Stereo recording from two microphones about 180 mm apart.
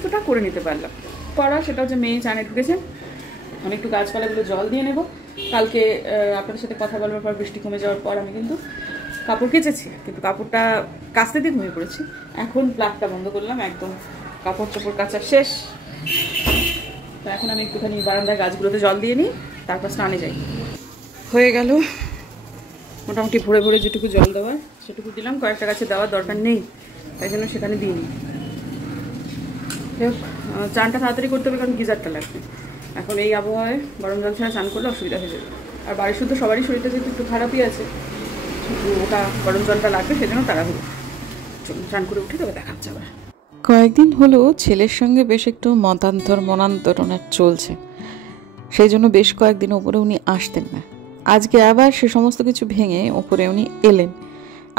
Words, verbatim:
তোটা করে নিতে পারলাম। করা সেটা হচ্ছে মেয়ে চানে ঢুকেছে, আমি একটু গাছপালাগুলো জল দিয়ে নেব। কালকে আপনাদের সাথে কথা বলার পর বৃষ্টি কমে যাওয়ার পর আমি কিন্তু কাপড় কেচেছি, কিন্তু কাপড়টা কাচতে দিয়ে ঘুমিয়ে পড়েছি। এখন প্লাগটা বন্ধ করলাম, একদম কাপড় চোপড় কাচা শেষ। তো এখন আমি একটুখানি বারান্দায় গাছগুলোতে জল দিয়ে নিই, তারপর স্নানে যাই। হয়ে গেল মোটামুটি ভরে ভরে যেটুকু জল দেওয়ার সেটুকু দিলাম, কয়েকটা গাছে দেওয়ার দরকার নেই তাই জন্য সেখানে দিইনি। চানটা তাড়াতাড়ি করতে হবে কারণ গিজারটা লাগবে। এখন এই আবহাওয়ায় গরম জল ছাড়া চান করলে অসুবিধা হয়ে যাবে। আর বাড়ির শুদ্ধ সবারই শরীরটা যেহেতু একটু খারাপই আছে, শুধু ওটা গরম জলটা লাগবে সেজন্য তারা হলো। চলুন চান করে উঠে তবে দেখাচ্ছে আবার। কয়েকদিন হলো ছেলের সঙ্গে বেশ একটু মতান্তর মনান্তরণের চলছে, সেই জন্য বেশ কয়েকদিন ওপরে উনি আসতেন না। আজকে আবার সে সমস্ত কিছু ভেঙে ওপরে উনি এলেন।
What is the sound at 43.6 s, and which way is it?
Speech, 50° right (ahead or behind).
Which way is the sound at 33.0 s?
15° left (ahead or behind).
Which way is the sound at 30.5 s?
10° left (ahead or behind).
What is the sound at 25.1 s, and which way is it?
Speech, 20° left (ahead or behind).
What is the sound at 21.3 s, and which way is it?
Speech, centre (ahead or behind).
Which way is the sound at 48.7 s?
50° right (ahead or behind).